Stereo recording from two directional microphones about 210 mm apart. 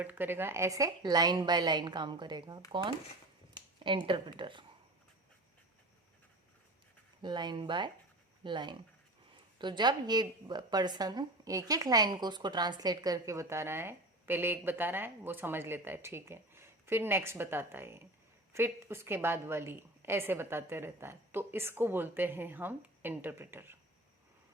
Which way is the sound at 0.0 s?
10° right (ahead or behind).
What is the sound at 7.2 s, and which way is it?
A woman's voice, 20° right (ahead or behind).